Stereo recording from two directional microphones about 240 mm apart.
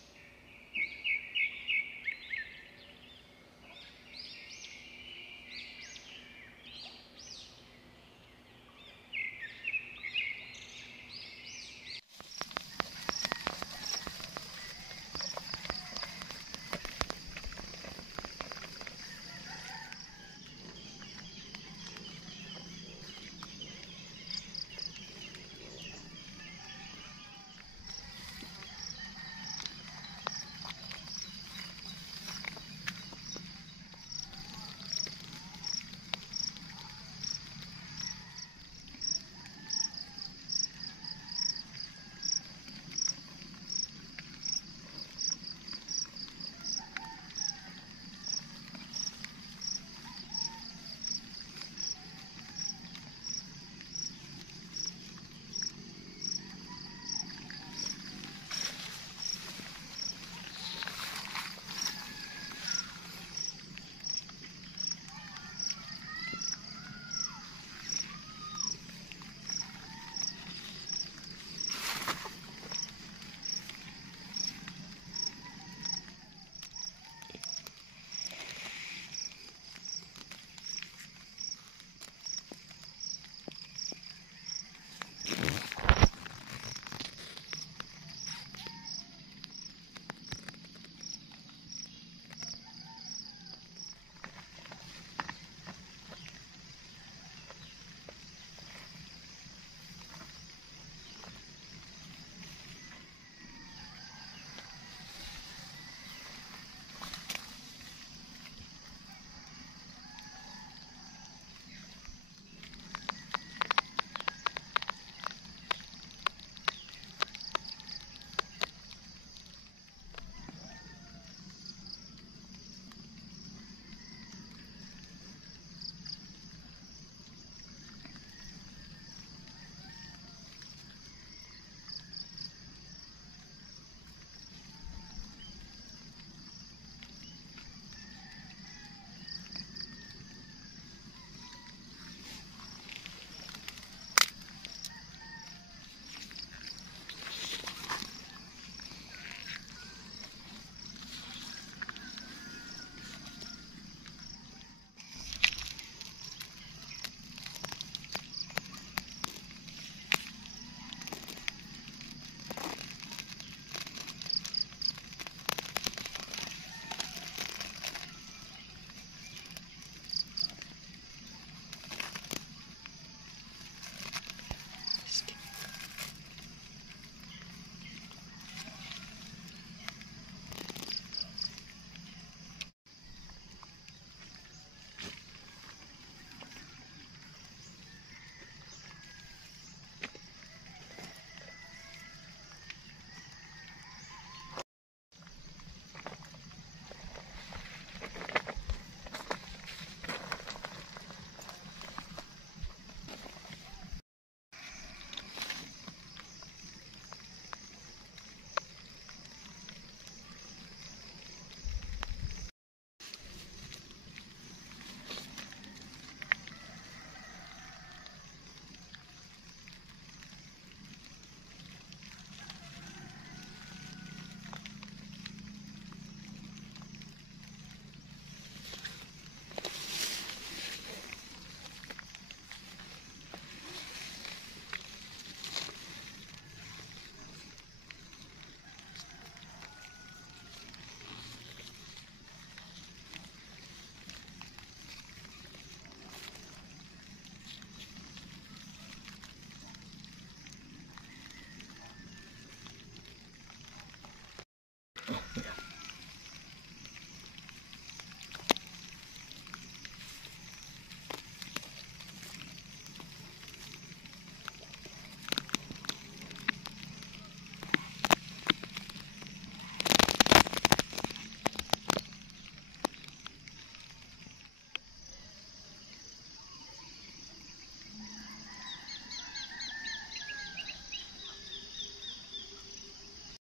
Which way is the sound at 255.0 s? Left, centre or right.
Right.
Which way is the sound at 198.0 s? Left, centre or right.
Centre.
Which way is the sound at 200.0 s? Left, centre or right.
Centre.